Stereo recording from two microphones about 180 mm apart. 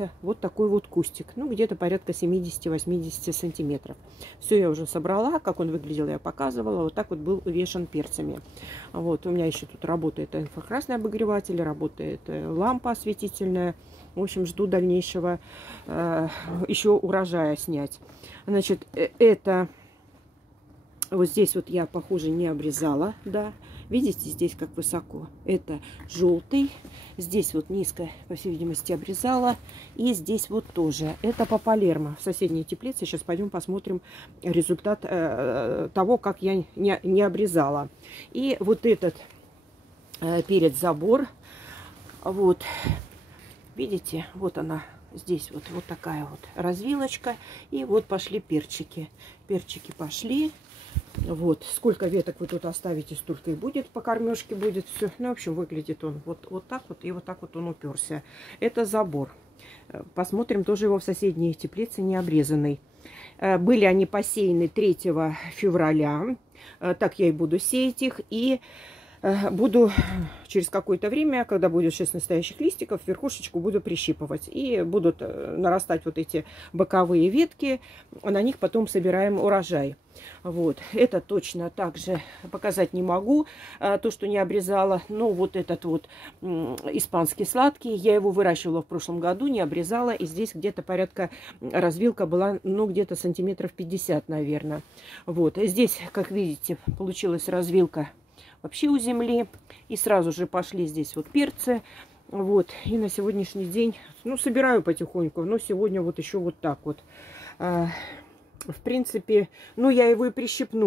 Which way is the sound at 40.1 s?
25° right (ahead or behind).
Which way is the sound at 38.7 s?
15° right (ahead or behind).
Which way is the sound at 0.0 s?
20° right (ahead or behind).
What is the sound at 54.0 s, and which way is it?
Speech, 5° right (ahead or behind).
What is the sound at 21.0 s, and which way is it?
Speech, 15° right (ahead or behind).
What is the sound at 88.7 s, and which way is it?
Speech, 10° right (ahead or behind).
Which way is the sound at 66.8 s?
5° right (ahead or behind).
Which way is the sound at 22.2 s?
20° right (ahead or behind).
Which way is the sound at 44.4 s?
10° right (ahead or behind).